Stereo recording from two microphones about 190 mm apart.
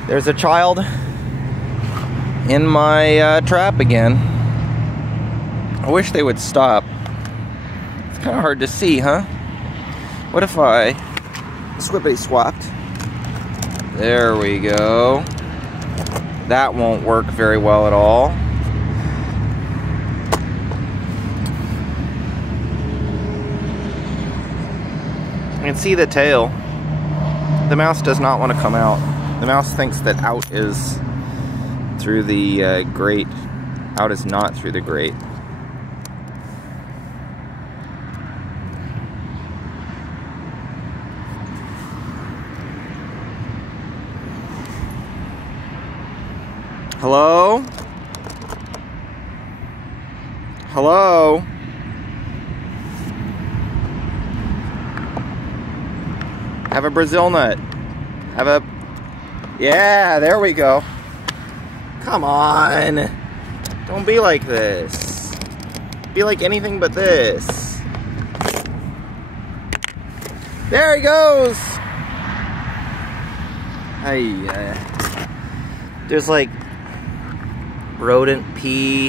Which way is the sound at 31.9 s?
20° right (ahead or behind).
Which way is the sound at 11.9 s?
20° left (ahead or behind).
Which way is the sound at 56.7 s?
25° right (ahead or behind).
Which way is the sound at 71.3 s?
25° right (ahead or behind).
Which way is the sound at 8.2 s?
5° right (ahead or behind).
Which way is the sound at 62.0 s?
20° right (ahead or behind).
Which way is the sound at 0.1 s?
10° right (ahead or behind).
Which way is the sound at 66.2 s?
20° right (ahead or behind).